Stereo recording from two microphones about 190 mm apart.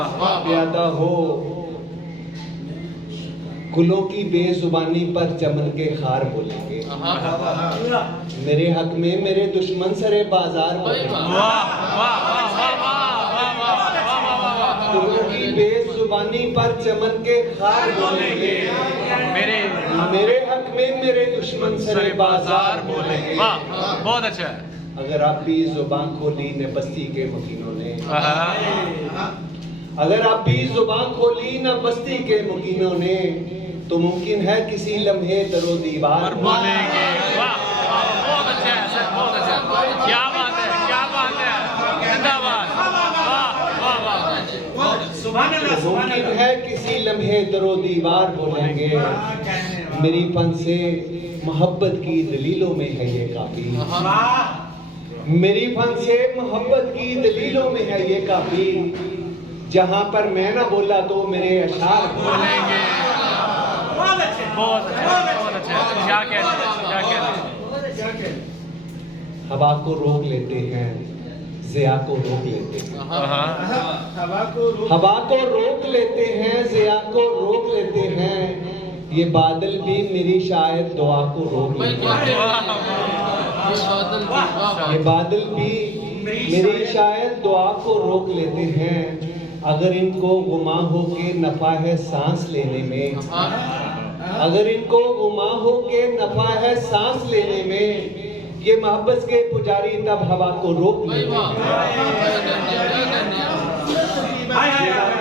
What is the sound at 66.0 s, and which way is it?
Speech, 10° left (ahead or behind).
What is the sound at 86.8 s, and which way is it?
Speech, 35° right (ahead or behind).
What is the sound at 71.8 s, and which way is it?
A man's voice, 35° right (ahead or behind).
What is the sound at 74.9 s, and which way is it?
A man's voice, 35° right (ahead or behind).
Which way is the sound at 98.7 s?
35° right (ahead or behind).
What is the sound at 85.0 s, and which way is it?
Speech, 35° right (ahead or behind).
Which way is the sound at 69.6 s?
35° right (ahead or behind).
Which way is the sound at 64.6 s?
10° left (ahead or behind).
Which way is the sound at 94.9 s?
35° right (ahead or behind).